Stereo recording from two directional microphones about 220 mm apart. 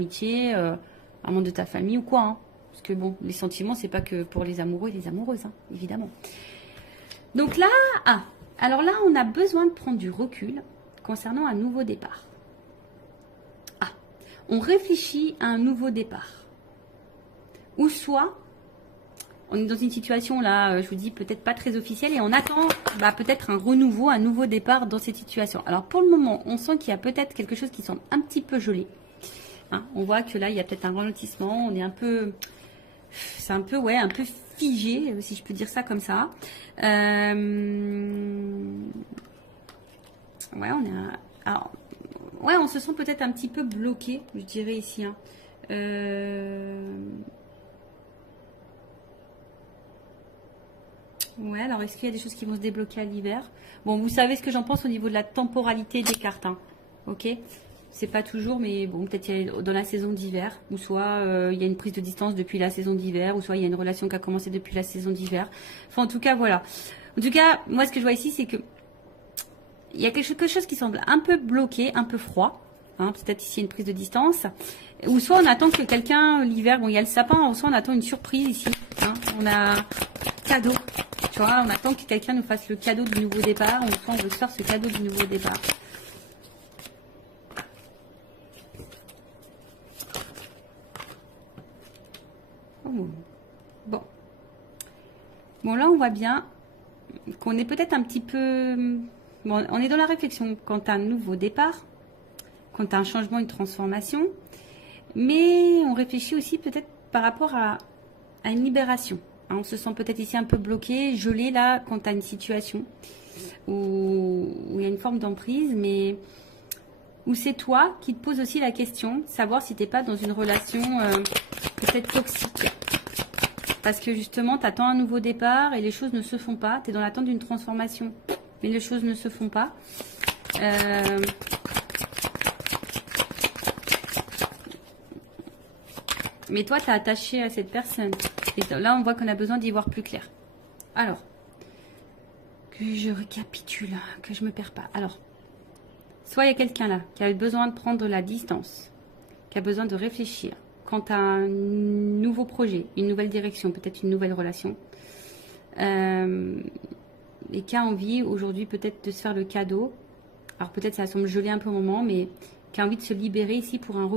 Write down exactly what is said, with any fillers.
amitié, euh, un membre de ta famille ou quoi. Hein. Parce que bon, les sentiments, c'est pas que pour les amoureux et les amoureuses, hein, évidemment. Donc là, ah, alors là, on a besoin de prendre du recul concernant un nouveau départ. Ah, on réfléchit à un nouveau départ. Ou soit, on est dans une situation là, je vous dis, peut-être pas très officielle, et on attend bah, peut-être un renouveau, un nouveau départ dans cette situation. Alors pour le moment, on sent qu'il y a peut-être quelque chose qui semble un petit peu gelé. Hein, on voit que là, il y a peut-être un ralentissement, on est un peu... C'est un peu, ouais, un peu figé, si je peux dire ça comme ça. Euh... Ouais, on est... Un... Alors, ouais, on se sent peut-être un petit peu bloqué, je dirais ici. Hein. Euh... Ouais, alors est-ce qu'il y a des choses qui vont se débloquer à l'hiver? Bon, vous savez ce que j'en pense au niveau de la temporalité des cartes. Hein. Ok, c'est pas toujours, mais bon, peut-être dans la saison d'hiver, ou soit euh, il y a une prise de distance depuis la saison d'hiver, ou soit il y a une relation qui a commencé depuis la saison d'hiver. Enfin, en tout cas, voilà. En tout cas, moi, ce que je vois ici, c'est que il y a quelque chose qui semble un peu bloqué, un peu froid. Hein, peut-être ici, il y a une prise de distance. Ou soit on attend que quelqu'un, l'hiver, bon, il y a le sapin, ou soit on attend une surprise ici. Hein, on a cadeau. Tu vois, on attend que quelqu'un nous fasse le cadeau du nouveau départ. On soit on veut se faire ce cadeau du nouveau départ. Oh. Bon. Bon, là, on voit bien qu'on est peut-être un petit peu... Bon, on est dans la réflexion quant à un nouveau départ, quant à un changement, une transformation. Mais on réfléchit aussi peut-être par rapport à, à une libération. Hein, on se sent peut-être ici un peu bloqué, gelé là, quant à une situation où, où il y a une forme d'emprise, mais où c'est toi qui te poses aussi la question, savoir si tu n'es pas dans une relation euh, peut-être toxique. Parce que justement, tu attends un nouveau départ et les choses ne se font pas. Tu es dans l'attente d'une transformation, mais les choses ne se font pas. Euh... Mais toi, tu es attaché à cette personne. Et là, on voit qu'on a besoin d'y voir plus clair. Alors, que je récapitule, que je ne me perds pas. Alors, soit il y a quelqu'un là qui a besoin de prendre la distance, qui a besoin de réfléchir quant à un nouveau projet, une nouvelle direction, peut-être une nouvelle relation. Euh, et qui a envie aujourd'hui peut-être de se faire le cadeau. Alors peut-être ça semble gelé un peu au moment, mais qui a envie de se libérer ici pour un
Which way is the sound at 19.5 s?
50° right (ahead or behind).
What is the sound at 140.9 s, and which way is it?
Speech, 45° right (ahead or behind).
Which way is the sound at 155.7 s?
50° right (ahead or behind).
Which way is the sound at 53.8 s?
35° right (ahead or behind).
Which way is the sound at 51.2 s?
45° right (ahead or behind).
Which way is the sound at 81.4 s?
45° right (ahead or behind).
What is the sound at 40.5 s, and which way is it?
A woman's voice, 55° right (ahead or behind).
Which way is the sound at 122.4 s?
30° right (ahead or behind).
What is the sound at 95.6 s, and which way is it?
A woman's voice, 50° right (ahead or behind).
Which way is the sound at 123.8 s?
50° right (ahead or behind).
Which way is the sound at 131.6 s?
20° right (ahead or behind).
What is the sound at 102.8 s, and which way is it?
A woman's voice, 50° right (ahead or behind).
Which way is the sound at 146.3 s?
50° right (ahead or behind).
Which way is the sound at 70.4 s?
50° right (ahead or behind).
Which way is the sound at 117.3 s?
50° right (ahead or behind).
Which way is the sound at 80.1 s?
30° right (ahead or behind).